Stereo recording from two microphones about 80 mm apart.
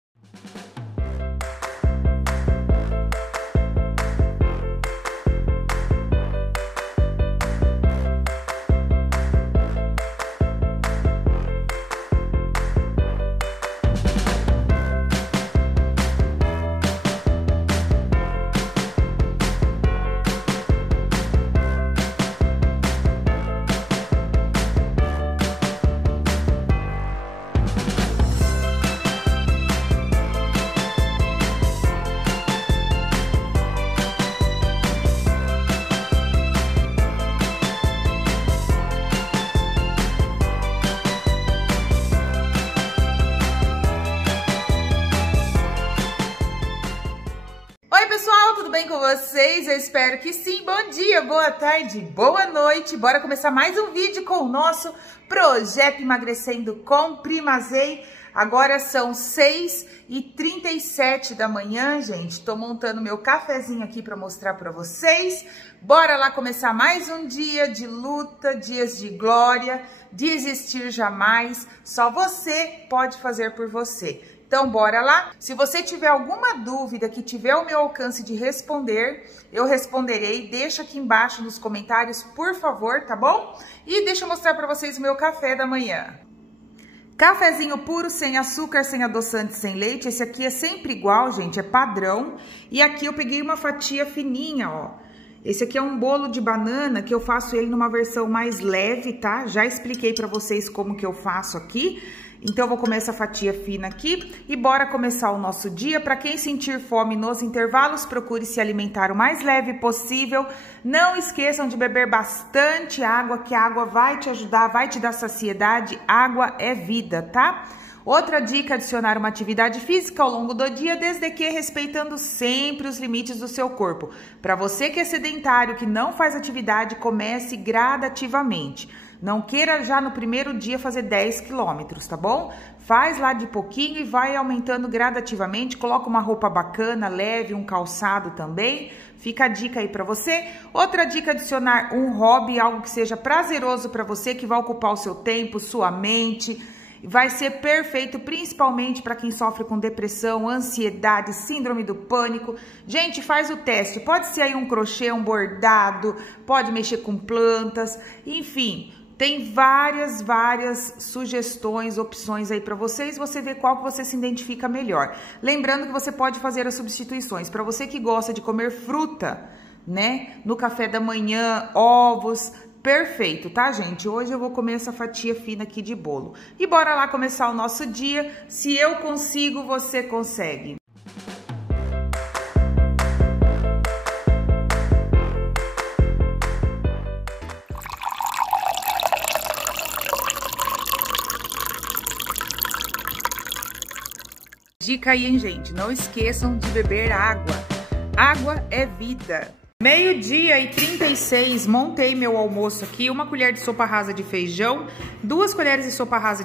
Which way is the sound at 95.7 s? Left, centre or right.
Left.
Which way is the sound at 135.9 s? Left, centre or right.
Left.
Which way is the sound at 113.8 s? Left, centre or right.
Left.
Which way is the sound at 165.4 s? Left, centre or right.
Left.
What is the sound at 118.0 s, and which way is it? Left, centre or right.
A woman's voice, left.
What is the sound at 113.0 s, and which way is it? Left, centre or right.
A woman's voice, left.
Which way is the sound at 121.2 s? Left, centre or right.
Centre.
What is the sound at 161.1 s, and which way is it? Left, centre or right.
A woman's voice, centre.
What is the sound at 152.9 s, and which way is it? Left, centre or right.
A woman's voice, centre.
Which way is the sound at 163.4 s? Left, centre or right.
Left.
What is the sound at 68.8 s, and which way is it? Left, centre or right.
A woman's voice, left.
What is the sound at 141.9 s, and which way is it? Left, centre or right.
A woman's voice, left.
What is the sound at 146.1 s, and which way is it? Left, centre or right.
Speech, left.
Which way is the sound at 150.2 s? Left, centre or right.
Centre.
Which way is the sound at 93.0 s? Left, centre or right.
Left.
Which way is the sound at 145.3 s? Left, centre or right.
Left.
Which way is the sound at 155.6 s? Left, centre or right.
Left.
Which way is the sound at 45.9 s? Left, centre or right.
Centre.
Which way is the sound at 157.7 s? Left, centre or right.
Left.